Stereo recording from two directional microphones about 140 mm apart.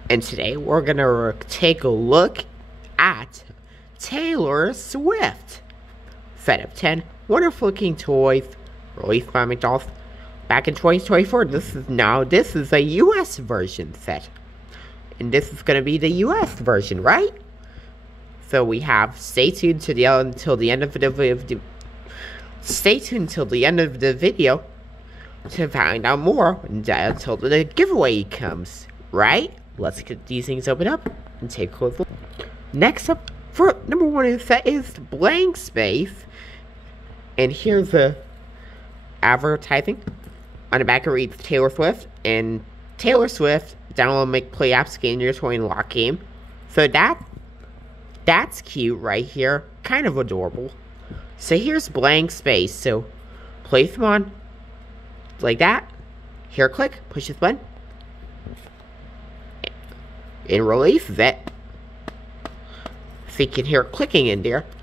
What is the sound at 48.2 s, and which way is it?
Speech, 5° right (ahead or behind).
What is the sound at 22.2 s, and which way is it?
Speech, 5° right (ahead or behind).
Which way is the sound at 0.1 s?
Centre (ahead or behind).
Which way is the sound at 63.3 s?
5° left (ahead or behind).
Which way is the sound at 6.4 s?
5° right (ahead or behind).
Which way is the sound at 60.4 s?
Centre (ahead or behind).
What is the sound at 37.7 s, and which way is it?
A woman's voice, 35° right (ahead or behind).